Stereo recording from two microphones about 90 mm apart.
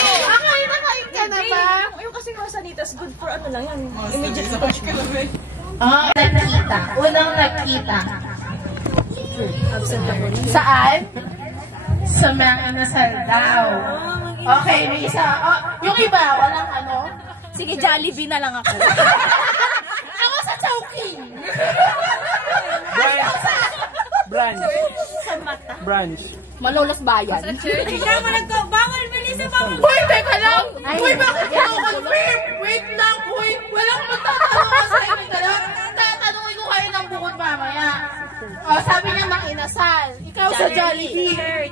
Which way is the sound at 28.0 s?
20° left (ahead or behind).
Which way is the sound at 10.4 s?
15° right (ahead or behind).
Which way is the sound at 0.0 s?
20° right (ahead or behind).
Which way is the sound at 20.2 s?
25° right (ahead or behind).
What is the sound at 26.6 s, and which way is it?
Speech, 30° left (ahead or behind).